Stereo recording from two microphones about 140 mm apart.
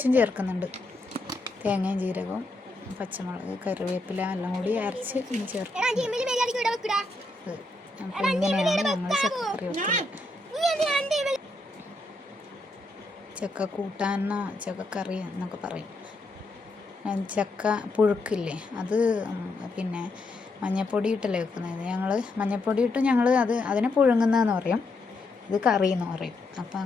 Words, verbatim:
കുറച്ചും ചേർക്കുന്നുണ്ട്. തേങ്ങയും ജീരകവും പച്ചമുളക് കറിവേപ്പില എല്ലാം കൂടി അരച്ച് ഇനി ചേർക്കും. അപ്പോൾ ഇങ്ങനെയാണ് ഞങ്ങൾ ചക്കക്കറി വെക്കുന്നത്. ചക്ക കൂട്ടാനോ ചക്കക്കറി എന്നൊക്കെ പറയും. ചക്ക പുഴുക്കില്ലേ, അത് പിന്നെ മഞ്ഞപ്പൊടി ഇട്ടല്ലേ വെക്കുന്നത്. ഞങ്ങൾ മഞ്ഞപ്പൊടി ഇട്ട് ഞങ്ങൾ അത് അതിനെ പുഴുങ്ങുന്നതെന്ന് പറയും, ഇത് കറി എന്ന് പറയും. അപ്പം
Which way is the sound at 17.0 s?
10° right (ahead or behind).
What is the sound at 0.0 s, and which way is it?
A child's voice, 15° right (ahead or behind).